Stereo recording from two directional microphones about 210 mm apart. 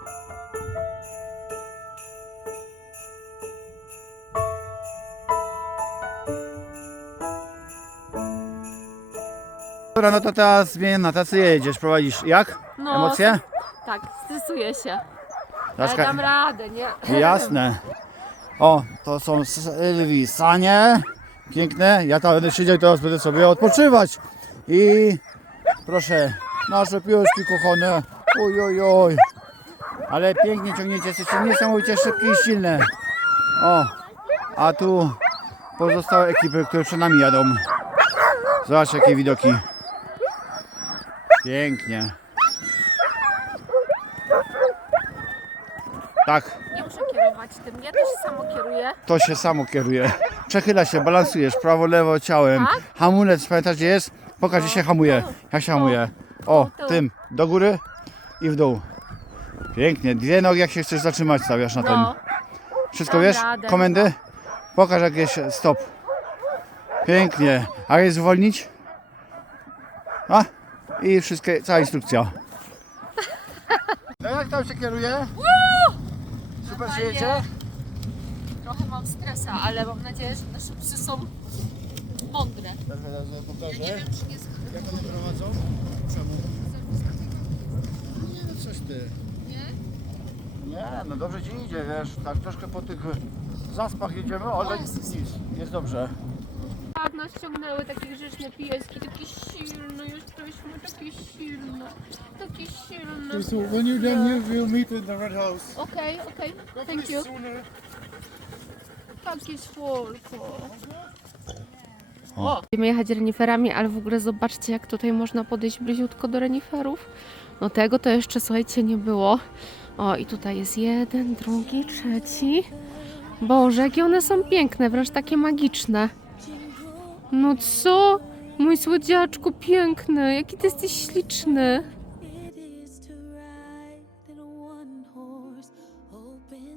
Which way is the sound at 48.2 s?
5° right (ahead or behind).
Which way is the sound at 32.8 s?
55° left (ahead or behind).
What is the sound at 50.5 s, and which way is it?
Speech, centre (ahead or behind).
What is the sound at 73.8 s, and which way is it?
Speech, 5° right (ahead or behind).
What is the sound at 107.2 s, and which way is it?
Speech, 45° left (ahead or behind).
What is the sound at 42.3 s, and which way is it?
Wild animals, 20° right (ahead or behind).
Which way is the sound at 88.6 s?
50° right (ahead or behind).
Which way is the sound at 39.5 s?
45° right (ahead or behind).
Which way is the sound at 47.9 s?
30° right (ahead or behind).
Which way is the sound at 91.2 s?
Centre (ahead or behind).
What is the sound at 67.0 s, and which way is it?
Speech, centre (ahead or behind).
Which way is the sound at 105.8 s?
20° left (ahead or behind).